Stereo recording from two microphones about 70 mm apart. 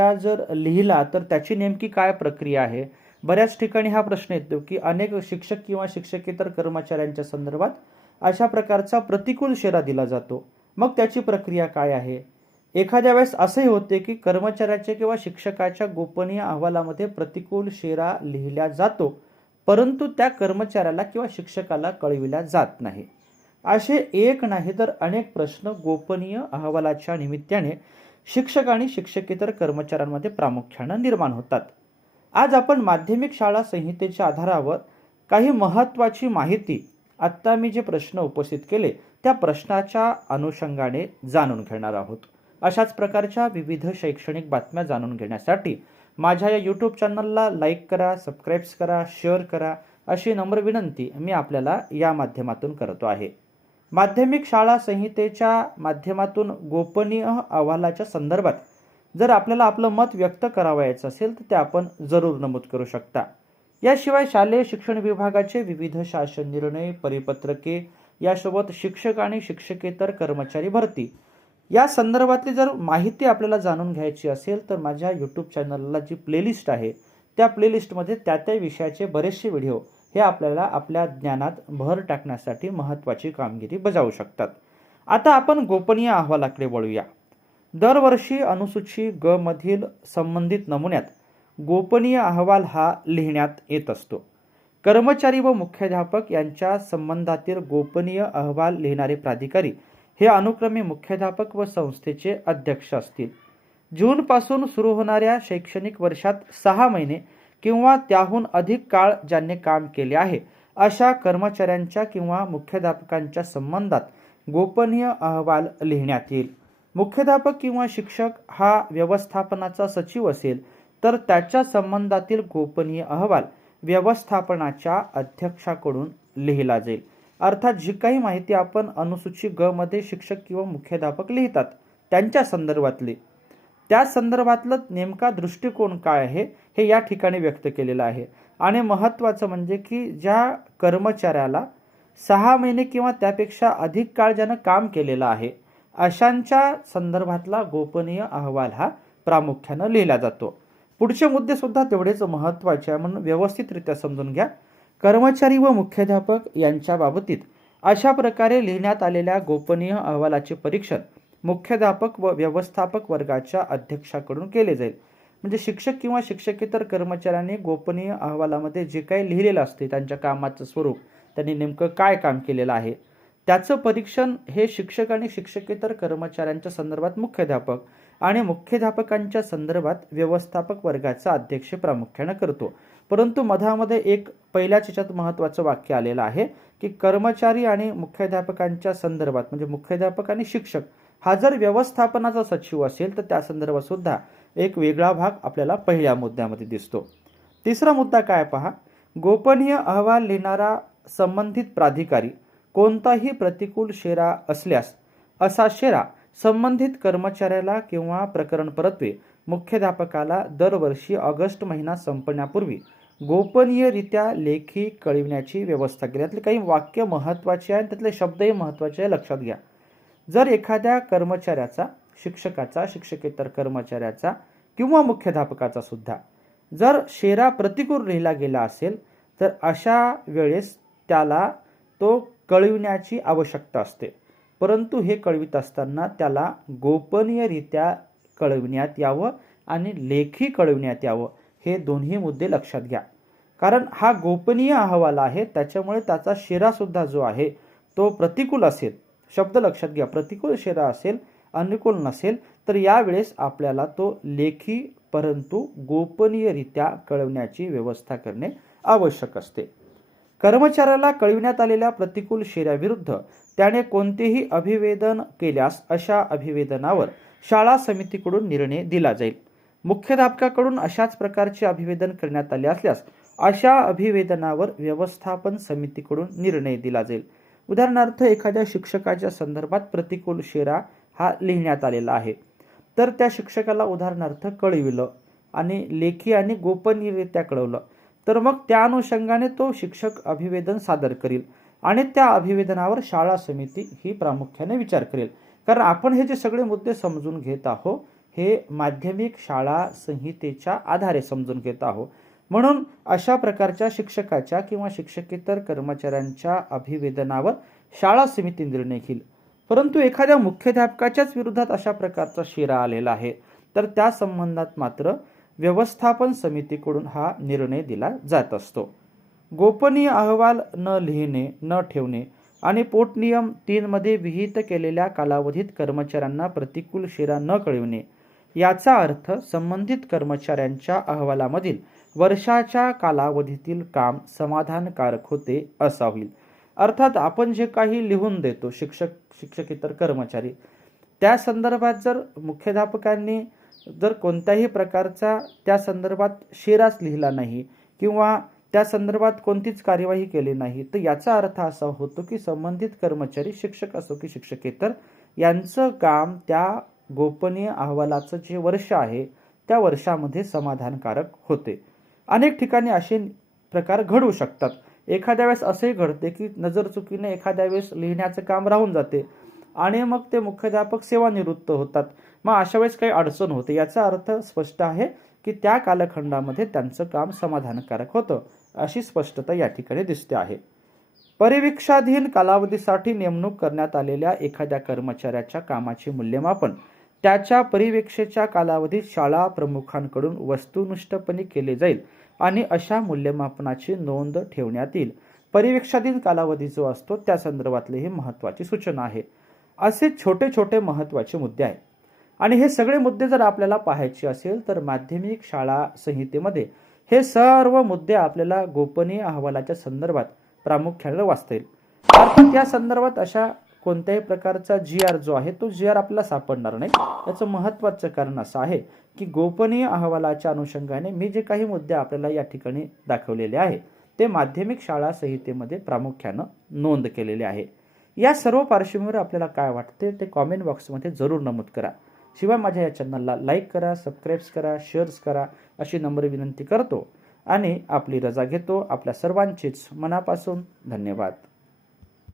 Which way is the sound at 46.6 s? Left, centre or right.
Right.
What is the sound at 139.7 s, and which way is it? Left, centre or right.
Speech, right.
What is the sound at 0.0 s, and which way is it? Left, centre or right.
Speech, right.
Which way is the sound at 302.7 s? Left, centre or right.
Right.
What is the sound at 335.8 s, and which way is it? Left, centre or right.
Speech, right.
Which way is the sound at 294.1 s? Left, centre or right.
Right.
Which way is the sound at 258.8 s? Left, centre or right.
Right.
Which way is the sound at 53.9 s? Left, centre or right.
Right.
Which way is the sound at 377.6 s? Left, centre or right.
Right.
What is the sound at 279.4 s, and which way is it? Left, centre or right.
Speech, right.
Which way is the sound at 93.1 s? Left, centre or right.
Right.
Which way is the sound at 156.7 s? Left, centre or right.
Right.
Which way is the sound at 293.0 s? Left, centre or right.
Right.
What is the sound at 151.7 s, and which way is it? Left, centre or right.
Speech, right.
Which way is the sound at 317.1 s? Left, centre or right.
Right.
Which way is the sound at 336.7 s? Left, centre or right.
Centre.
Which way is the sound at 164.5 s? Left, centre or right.
Right.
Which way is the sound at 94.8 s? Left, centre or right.
Right.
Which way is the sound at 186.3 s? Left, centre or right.
Right.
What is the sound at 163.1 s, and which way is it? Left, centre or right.
Speech, right.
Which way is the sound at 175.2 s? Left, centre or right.
Right.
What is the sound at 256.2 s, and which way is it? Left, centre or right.
Speech, right.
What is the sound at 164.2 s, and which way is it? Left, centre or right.
Speech, right.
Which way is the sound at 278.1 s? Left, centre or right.
Right.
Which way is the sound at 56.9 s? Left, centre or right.
Right.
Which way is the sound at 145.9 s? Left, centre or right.
Right.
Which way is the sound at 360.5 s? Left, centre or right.
Right.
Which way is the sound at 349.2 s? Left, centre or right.
Right.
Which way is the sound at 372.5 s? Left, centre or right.
Right.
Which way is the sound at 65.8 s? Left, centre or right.
Right.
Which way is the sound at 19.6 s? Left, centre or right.
Right.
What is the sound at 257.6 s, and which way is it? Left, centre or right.
Speech, right.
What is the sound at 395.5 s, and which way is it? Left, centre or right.
Speech, right.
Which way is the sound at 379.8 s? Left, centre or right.
Right.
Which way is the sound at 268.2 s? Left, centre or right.
Centre.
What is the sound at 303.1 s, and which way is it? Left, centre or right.
Speech, right.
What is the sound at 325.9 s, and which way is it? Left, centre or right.
Speech, centre.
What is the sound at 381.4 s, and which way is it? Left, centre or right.
Speech, right.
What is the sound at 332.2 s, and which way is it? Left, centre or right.
Speech, centre.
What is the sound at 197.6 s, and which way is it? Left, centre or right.
Speech, right.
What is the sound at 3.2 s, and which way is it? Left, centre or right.
Speech, right.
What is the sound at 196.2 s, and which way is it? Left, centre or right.
Speech, right.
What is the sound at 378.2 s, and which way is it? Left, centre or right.
Speech, right.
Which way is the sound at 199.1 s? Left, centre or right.
Right.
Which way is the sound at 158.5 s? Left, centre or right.
Centre.